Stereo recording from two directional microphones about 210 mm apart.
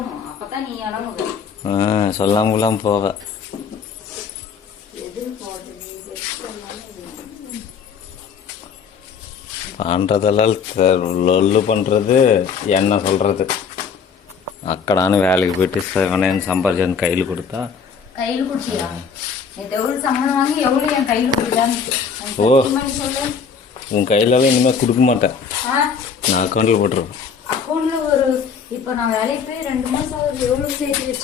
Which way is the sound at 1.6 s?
25° left (ahead or behind).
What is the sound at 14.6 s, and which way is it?
Speech, 20° left (ahead or behind).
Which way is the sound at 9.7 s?
25° left (ahead or behind).